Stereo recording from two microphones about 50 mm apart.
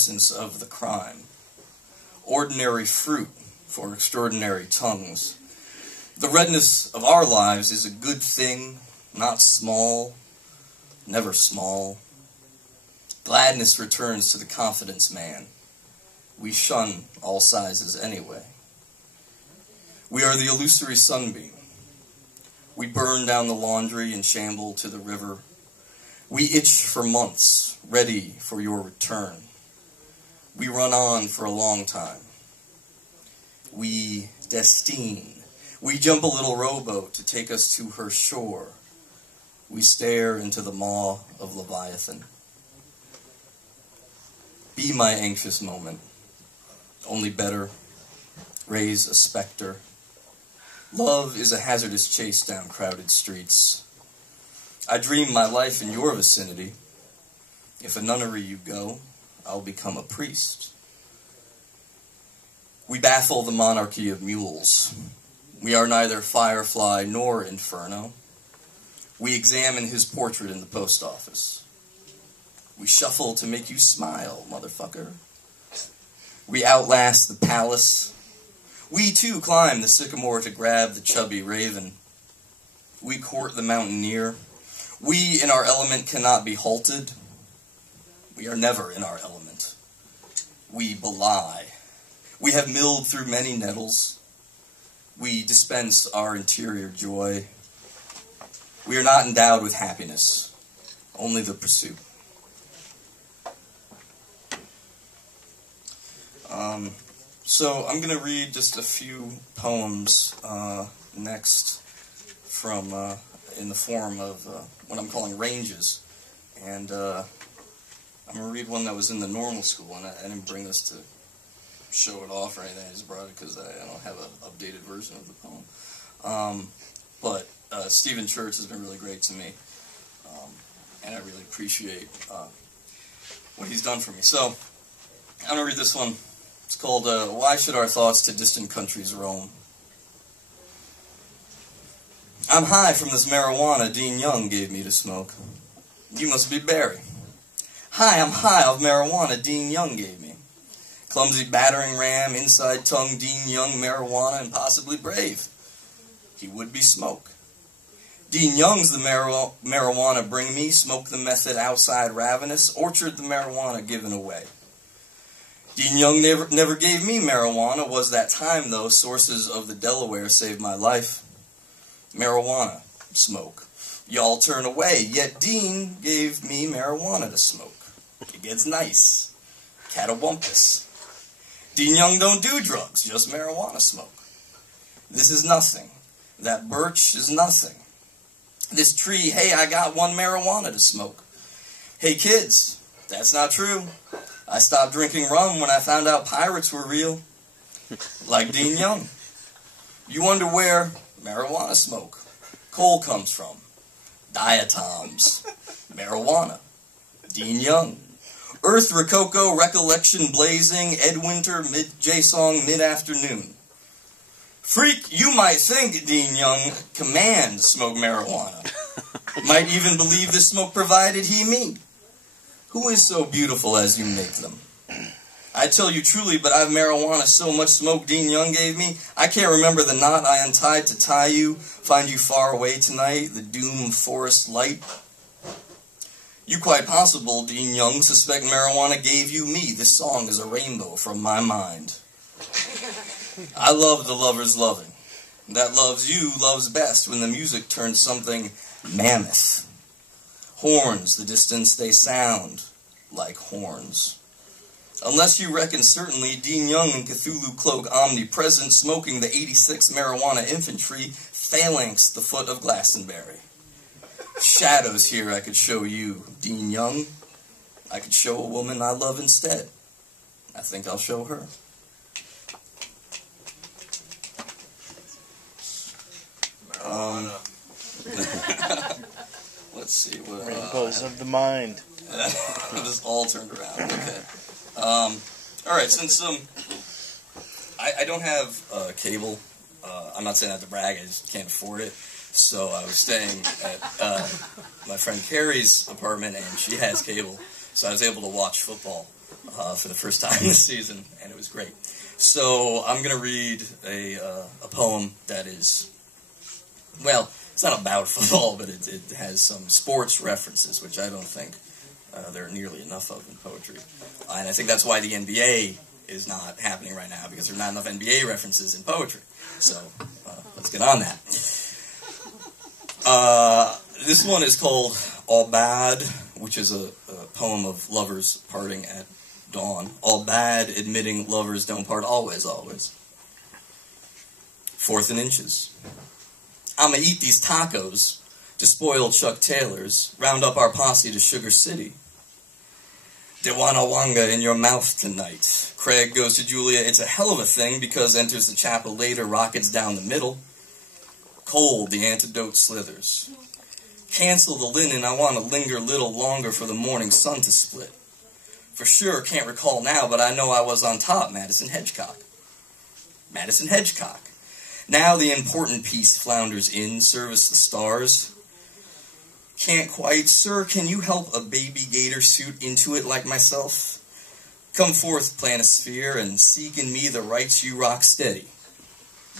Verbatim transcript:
essence of the crime. Ordinary fruit for extraordinary tongues. The redness of our lives is a good thing, not small, never small. Gladness returns to the confidence man. We shun all sizes anyway. We are the illusory sunbeam. We burn down the laundry and shamble to the river. We itch for months, ready for your return. We run on for a long time. We destine. We jump a little rowboat to take us to her shore. We stare into the maw of Leviathan. Be my anxious moment. Only better. Raise a specter. Love is a hazardous chase down crowded streets. I dream my life in your vicinity. If a nunnery you go, I'll become a priest. We baffle the monarchy of mules. We are neither Firefly nor Inferno. We examine his portrait in the post office. We shuffle to make you smile, motherfucker. We outlast the palace. We too climb the sycamore to grab the chubby raven. We court the mountaineer. We in our element cannot be halted. We are never in our element. We belie. We have milled through many nettles. We dispense our interior joy. We are not endowed with happiness, only the pursuit. Um, so I'm going to read just a few poems uh, next from uh, in the form of uh, what I'm calling ranges, and uh, I'm going to read one that was in the normal school, and I, I didn't bring this to show it off or anything. I just brought it because I, I don't have an updated version of the poem. Um, but uh, Stephen Church has been really great to me, um, and I really appreciate uh, what he's done for me. So I'm going to read this one. It's called, uh, Why Should Our Thoughts to Distant Countries Roam? I'm high from this marijuana Dean Young gave me to smoke. You must be Barry. Hi, I'm high off marijuana Dean Young gave me. Clumsy battering ram, inside tongue, Dean Young, marijuana, and possibly brave. He would be smoke. Dean Young's the mar marijuana bring me, smoke the method outside ravenous, orchard the marijuana given away. Dean Young never, never gave me marijuana, was that time though, sources of the Delaware saved my life. Marijuana, smoke. Y'all turn away, yet Dean gave me marijuana to smoke. It gets nice. Catawampus. Dean Young don't do drugs, just marijuana smoke. This is nothing. That birch is nothing. This tree, hey, I got one marijuana to smoke. Hey kids, that's not true. I stopped drinking rum when I found out pirates were real. Like Dean Young. You wonder where marijuana smoke, coal comes from. Diatoms. Marijuana. Dean Young. Earth Rococo, Recollection Blazing, Ed Winter, mid J-Song, Mid-Afternoon. Freak, you might think Dean Young commands smoke marijuana. Might even believe the smoke provided he me. Who is so beautiful as you make them? I tell you truly, but I've marijuana so much smoke Dean Young gave me, I can't remember the knot I untied to tie you, find you far away tonight, the doom forest light. You quite possible, Dean Young, suspect marijuana gave you me. This song is a rainbow from my mind. I love the lovers loving. That loves you loves best when the music turns something mammoth. Horns, the distance they sound like horns. Unless you reckon certainly Dean Young and Cthulhu Cloak omnipresent, smoking the eighty-six marijuana infantry, phalanx the foot of Glastonbury. Shadows here I could show you, Dean Young. I could show a woman I love instead. I think I'll show her. Um, let's see. What, uh, Rainbows of the mind. This all turned around. Okay. Um, all right. Since um, I, I don't have uh, cable. Uh, I'm not saying that to brag. I just can't afford it. So I was staying at uh, my friend Carrie's apartment, and she has cable. So I was able to watch football uh, for the first time this season, and it was great. So I'm going to read a, uh, a poem that is, well, it's not about football, but it, it has some sports references, which I don't think uh, there are nearly enough of in poetry. Uh, and I think that's why the N B A is not happening right now, because there are not enough N B A references in poetry. So uh, let's get on that. Uh, this one is called Aubade, which is a, a poem of lovers parting at dawn. Aubade, admitting lovers don't part always, always. Fourth and inches. I'ma eat these tacos to spoil Chuck Taylor's, round up our posse to Sugar City. Dewanawanga in your mouth tonight. Craig goes to Julia, it's a hell of a thing, because enters the chapel later, rockets down the middle. Cold, the antidote slithers. Cancel the linen, I want to linger a little longer for the morning sun to split. For sure, can't recall now, but I know I was on top, Madison Hedgecock. Madison Hedgecock. Now the important piece flounders in, service the stars. Can't quite, sir, can you help a baby gator suit into it like myself? Come forth, planosphere, and seek in me the rights you rock steady.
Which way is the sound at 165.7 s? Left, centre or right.
Left.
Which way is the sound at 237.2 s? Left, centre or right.
Left.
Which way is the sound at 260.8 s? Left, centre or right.
Left.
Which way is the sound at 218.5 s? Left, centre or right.
Left.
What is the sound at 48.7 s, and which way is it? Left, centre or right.
Speech, left.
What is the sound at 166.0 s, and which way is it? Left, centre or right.
Speech, left.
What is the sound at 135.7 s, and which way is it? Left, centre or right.
Speech, left.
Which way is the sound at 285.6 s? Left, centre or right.
Centre.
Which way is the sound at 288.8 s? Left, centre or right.
Left.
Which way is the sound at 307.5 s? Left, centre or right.
Left.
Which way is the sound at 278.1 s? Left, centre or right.
Right.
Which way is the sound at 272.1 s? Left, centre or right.
Right.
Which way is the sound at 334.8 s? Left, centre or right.
Left.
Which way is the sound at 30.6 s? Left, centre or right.
Left.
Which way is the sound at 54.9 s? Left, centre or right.
Left.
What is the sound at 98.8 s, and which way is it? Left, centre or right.
A man's voice, left.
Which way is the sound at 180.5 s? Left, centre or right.
Left.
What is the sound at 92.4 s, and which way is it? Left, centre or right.
Speech, left.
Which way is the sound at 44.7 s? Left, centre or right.
Left.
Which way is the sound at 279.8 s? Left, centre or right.
Centre.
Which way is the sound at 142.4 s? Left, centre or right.
Left.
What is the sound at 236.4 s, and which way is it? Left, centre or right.
Speech, left.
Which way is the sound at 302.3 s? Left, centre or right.
Left.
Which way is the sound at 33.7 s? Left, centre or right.
Left.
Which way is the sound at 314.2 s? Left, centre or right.
Left.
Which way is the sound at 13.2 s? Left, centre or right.
Left.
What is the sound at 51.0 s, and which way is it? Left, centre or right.
Speech, left.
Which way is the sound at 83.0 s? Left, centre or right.
Left.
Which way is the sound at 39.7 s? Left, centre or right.
Left.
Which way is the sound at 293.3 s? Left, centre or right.
Right.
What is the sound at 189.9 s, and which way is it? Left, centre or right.
A man's voice, left.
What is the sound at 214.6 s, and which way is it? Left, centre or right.
Speech, left.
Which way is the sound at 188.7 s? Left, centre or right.
Left.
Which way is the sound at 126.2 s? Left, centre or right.
Left.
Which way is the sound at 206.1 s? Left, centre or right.
Left.